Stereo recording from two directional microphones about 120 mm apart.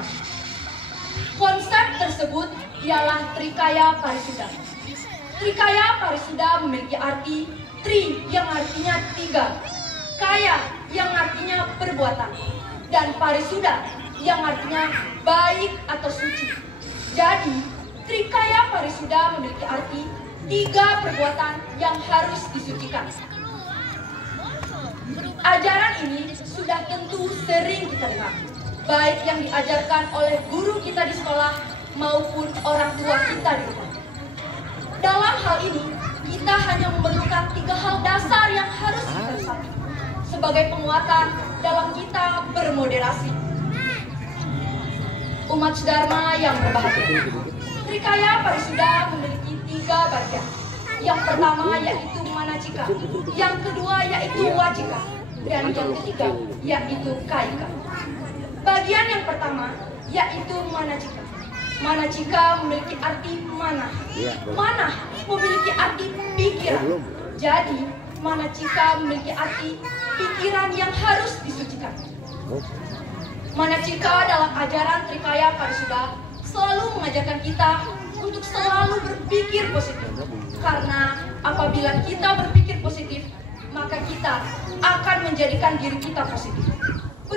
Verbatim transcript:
Konsep tersebut ialah Trikaya Parisuda. Trikaya Parisuda memiliki arti tri yang artinya tiga, kaya yang artinya perbuatan, dan parisuda yang artinya baik atau suci. Jadi, Trikaya Parisuda memiliki arti tiga perbuatan yang harus disucikan. Ajaran ini sudah tentu sering kita dengar, baik yang diajarkan oleh guru kita di sekolah maupun orang tua kita di rumah. Dalam hal ini, kita hanya memerlukan tiga hal dasar yang harus kita resapi sebagai penguatan dalam kita bermoderasi. Umat Dharma yang berbahagia, Trikaya Parisuda memiliki tiga bagian. Yang pertama yaitu manacika, yang kedua yaitu wacika, dan yang ketiga yaitu kaika. Bagian yang pertama yaitu manacika. Manacika memiliki arti manah. Manah memiliki arti pikiran. Jadi, manacika memiliki arti pikiran yang harus disucikan. Manacika dalam ajaran Trikaya Parisuda selalu mengajarkan kita untuk selalu berpikir positif. Karena apabila kita berpikir positif, maka kita akan menjadikan diri kita positif.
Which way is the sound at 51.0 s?
5° left (ahead or behind).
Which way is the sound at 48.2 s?
5° left (ahead or behind).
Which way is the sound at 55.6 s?
30° right (ahead or behind).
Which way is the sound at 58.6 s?
5° left (ahead or behind).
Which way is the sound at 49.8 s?
50° right (ahead or behind).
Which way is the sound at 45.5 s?
5° left (ahead or behind).